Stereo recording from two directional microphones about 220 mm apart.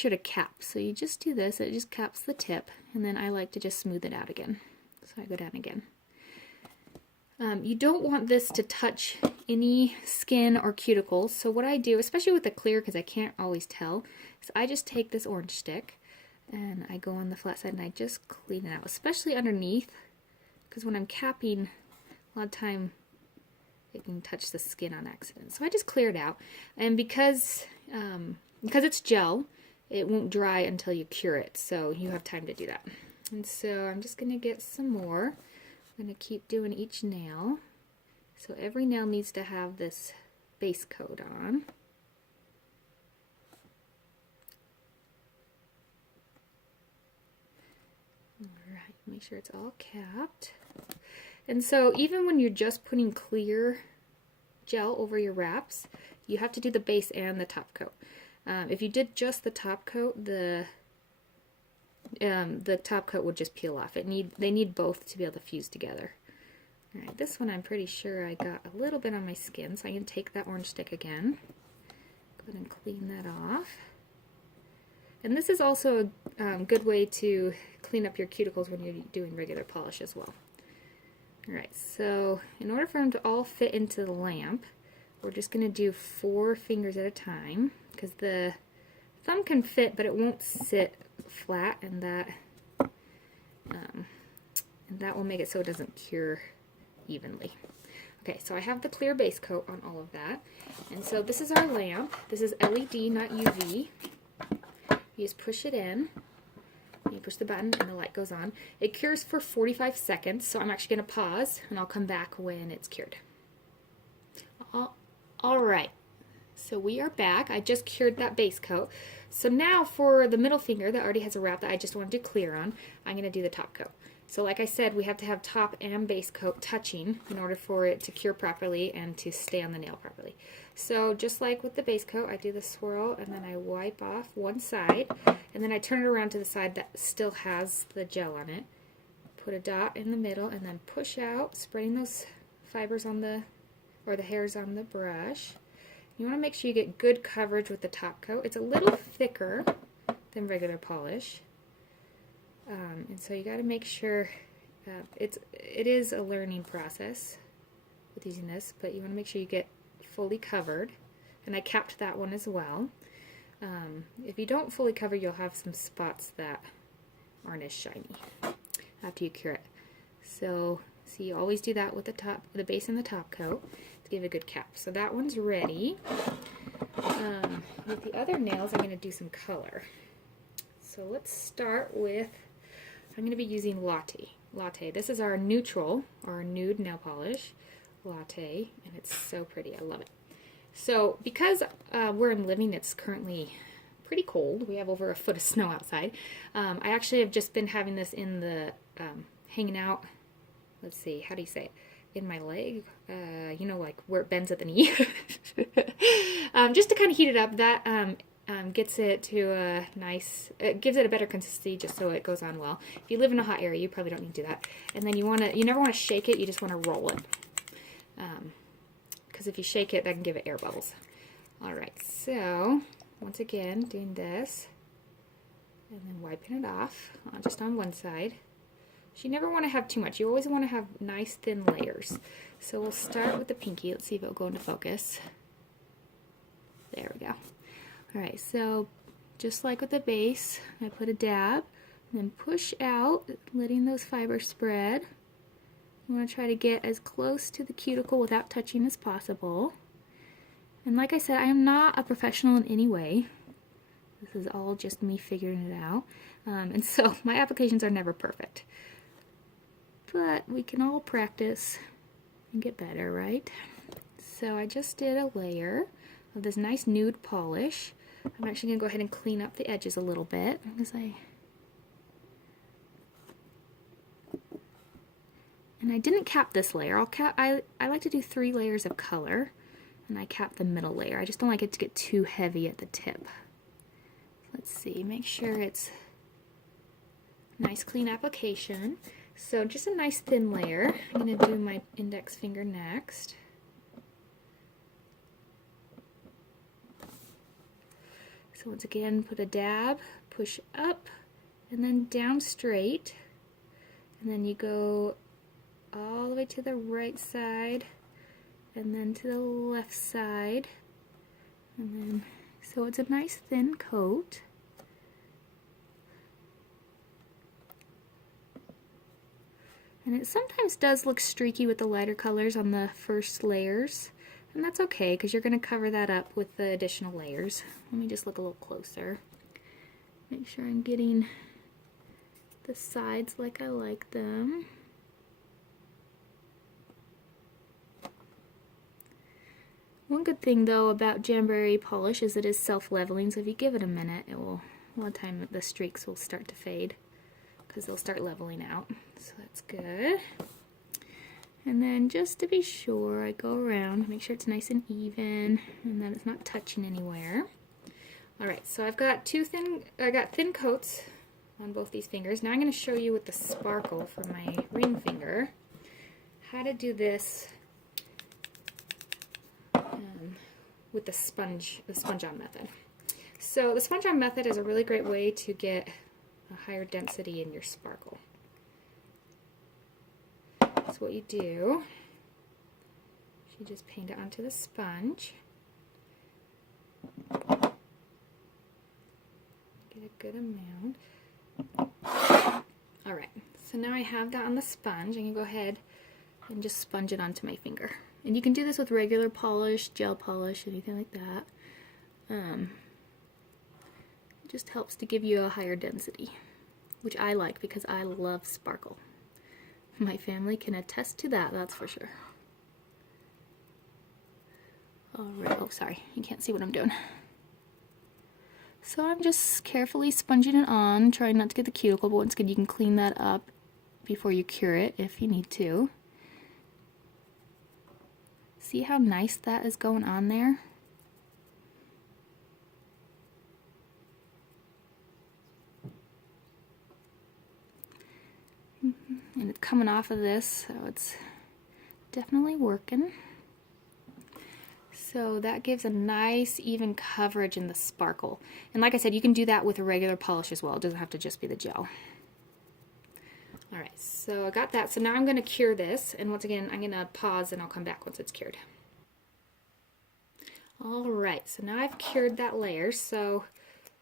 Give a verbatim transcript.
sure to cap. So you just do this, it just caps the tip, and then I like to just smooth it out again. So I go down again. Um, you don't want this to touch any skin or cuticles, so what I do, especially with the clear, because I can't always tell, is I just take this orange stick and I go on the flat side and I just clean it out, especially underneath, because when I'm capping, a lot of time it can touch the skin on accident. So I just clear it out, and because um, because it's gel, it won't dry until you cure it, so you have time to do that. And so I'm just going to get some more. I'm going to keep doing each nail. So every nail needs to have this base coat on. Alright, make sure it's all capped. And so even when you're just putting clear gel over your wraps, you have to do the base and the top coat. Um, if you did just the top coat, the um, the top coat would just peel off. It need they need both to be able to fuse together. All right, this one I'm pretty sure I got a little bit on my skin, so I can take that orange stick again. Go ahead and clean that off. And this is also a um, good way to clean up your cuticles when you're doing regular polish as well. Alright, so in order for them to all fit into the lamp, we're just going to do four fingers at a time, because the thumb can fit, but it won't sit flat, and that um, and that will make it so it doesn't cure evenly. Okay, so I have the clear base coat on all of that, and so this is our lamp. This is L E D, not U V. You just push it in, you push the button, and the light goes on. It cures for forty-five seconds, so I'm actually going to pause, and I'll come back when it's cured. Alright, so we are back. I just cured that base coat. So now for the middle finger that already has a wrap that I just want to do clear on, I'm going to do the top coat. So like I said, we have to have top and base coat touching in order for it to cure properly and to stay on the nail properly. So just like with the base coat, I do the swirl and then I wipe off one side, and then I turn it around to the side that still has the gel on it. Put a dot in the middle and then push out, spreading those fibers on the, or the hairs on the brush. You want to make sure you get good coverage with the top coat. It's a little thicker than regular polish. Um, and so you got to make sure uh, it's it is a learning process with using this, but you want to make sure you get fully covered. And I capped that one as well. Um, if you don't fully cover, you'll have some spots that aren't as shiny after you cure it. So, so you always do that with the top, the base and the top coat to give a good cap. So that one's ready. Um, with the other nails, I'm going to do some color. So let's start with, I'm going to be using Latte. Latte. This is our neutral, or nude nail polish, Latte, and it's so pretty. I love it. So because uh, where I'm living, it's currently pretty cold. We have over a foot of snow outside. Um, I actually have just been having this in the, um, hanging out, let's see, how do you say it? In my leg, uh, you know, like where it bends at the knee. um, just to kind of heat it up. That um, um, gets it to a nice, it gives it a better consistency just so it goes on well. If you live in a hot area, you probably don't need to do that. And then you want to, you never want to shake it, you just want to roll it. Um, because if you shake it, that can give it air bubbles. Alright, so once again, doing this, and then wiping it off, on, just on one side. So you never want to have too much. You always want to have nice thin layers. So we'll start with the pinky. Let's see if it'll go into focus. There we go. Alright, so just like with the base, I put a dab, and then push out, letting those fibers spread. You want to try to get as close to the cuticle without touching as possible. And like I said, I am not a professional in any way. This is all just me figuring it out. Um, and so my applications are never perfect. But we can all practice and get better, right? So I just did a layer of this nice nude polish. I'm actually going to go ahead and clean up the edges a little bit because I and I didn't cap this layer. I'll cap I, I like to do three layers of color, and I cap the middle layer. I just don't like it to get too heavy at the tip. Let's see, make sure it's nice clean application. So just a nice thin layer. I'm going to do my index finger next. So once again, put a dab, push up, and then down straight. And then you go all the way to the right side, and then to the left side. And then, so it's a nice thin coat. And it sometimes does look streaky with the lighter colors on the first layers. And that's okay, because you're going to cover that up with the additional layers. Let me just look a little closer. Make sure I'm getting the sides like I like them. One good thing though about Jamberry polish is it is self-leveling, so if you give it a minute, it will, a lot of time the streaks will start to fade because they'll start leveling out. So that's good. And then just to be sure, I go around, make sure it's nice and even, and that it's not touching anywhere. Alright, so I've got two thin, I got thin coats on both these fingers. Now I'm going to show you with the sparkle for my ring finger how to do this um, with the sponge, the sponge-on method. So the sponge-on method is a really great way to get a higher density in your sparkle. So what you do, you just paint it onto the sponge. Get a good amount. Alright, so now I have that on the sponge. I can go ahead and just sponge it onto my finger. And you can do this with regular polish, gel polish, anything like that. Um, it just helps to give you a higher density, which I like because I love sparkle. My family can attest to that, that's for sure. Alright, oh sorry, you can't see what I'm doing. So I'm just carefully sponging it on, trying not to get the cuticle, but once again you can clean that up before you cure it if you need to. See how nice that is going on there? And it's coming off of this, so it's definitely working. So that gives a nice even coverage in the sparkle. And like I said, you can do that with a regular polish as well. It doesn't have to just be the gel. Alright, so I got that. So now I'm going to cure this. And once again, I'm going to pause and I'll come back once it's cured. Alright, so now I've cured that layer. So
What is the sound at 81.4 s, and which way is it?
Speech, 40° left (ahead or behind).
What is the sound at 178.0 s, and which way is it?
A woman's voice, 45° left (ahead or behind).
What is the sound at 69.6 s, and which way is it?
Speech, 40° left (ahead or behind).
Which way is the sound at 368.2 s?
55° left (ahead or behind).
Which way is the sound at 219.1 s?
40° left (ahead or behind).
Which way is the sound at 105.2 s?
40° left (ahead or behind).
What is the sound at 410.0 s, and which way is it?
A woman's voice, 45° left (ahead or behind).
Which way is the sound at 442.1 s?
45° left (ahead or behind).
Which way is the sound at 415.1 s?
45° left (ahead or behind).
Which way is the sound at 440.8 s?
45° left (ahead or behind).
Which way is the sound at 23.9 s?
40° left (ahead or behind).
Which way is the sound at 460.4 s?
35° left (ahead or behind).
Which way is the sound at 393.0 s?
40° left (ahead or behind).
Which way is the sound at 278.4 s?
45° left (ahead or behind).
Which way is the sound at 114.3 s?
35° left (ahead or behind).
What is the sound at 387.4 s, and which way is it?
Shuffling cards, 20° left (ahead or behind).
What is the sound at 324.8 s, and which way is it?
Speech, 45° left (ahead or behind).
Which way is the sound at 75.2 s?
40° left (ahead or behind).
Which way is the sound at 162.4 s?
40° left (ahead or behind).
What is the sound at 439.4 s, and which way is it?
Speech, 45° left (ahead or behind).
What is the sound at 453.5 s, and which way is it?
A woman's voice, 35° left (ahead or behind).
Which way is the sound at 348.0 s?
40° left (ahead or behind).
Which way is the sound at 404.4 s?
45° left (ahead or behind).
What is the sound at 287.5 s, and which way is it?
Speech, 40° left (ahead or behind).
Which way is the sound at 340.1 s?
45° left (ahead or behind).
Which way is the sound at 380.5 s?
40° left (ahead or behind).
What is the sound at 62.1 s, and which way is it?
Speech, 40° left (ahead or behind).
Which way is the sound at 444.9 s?
40° left (ahead or behind).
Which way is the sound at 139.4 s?
40° left (ahead or behind).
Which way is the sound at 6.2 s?
40° left (ahead or behind).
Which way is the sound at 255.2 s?
45° left (ahead or behind).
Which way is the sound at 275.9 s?
45° left (ahead or behind).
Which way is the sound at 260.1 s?
45° left (ahead or behind).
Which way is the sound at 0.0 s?
40° left (ahead or behind).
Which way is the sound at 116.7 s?
35° left (ahead or behind).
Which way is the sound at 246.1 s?
40° left (ahead or behind).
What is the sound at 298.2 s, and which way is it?
Speech, 40° left (ahead or behind).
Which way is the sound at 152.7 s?
40° left (ahead or behind).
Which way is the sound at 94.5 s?
40° left (ahead or behind).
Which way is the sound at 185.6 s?
35° left (ahead or behind).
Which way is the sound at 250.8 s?
45° left (ahead or behind).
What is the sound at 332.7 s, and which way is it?
Speech, 45° left (ahead or behind).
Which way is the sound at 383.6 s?
40° left (ahead or behind).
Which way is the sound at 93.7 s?
40° left (ahead or behind).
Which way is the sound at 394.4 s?
40° left (ahead or behind).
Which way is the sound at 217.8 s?
40° left (ahead or behind).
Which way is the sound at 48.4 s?
40° left (ahead or behind).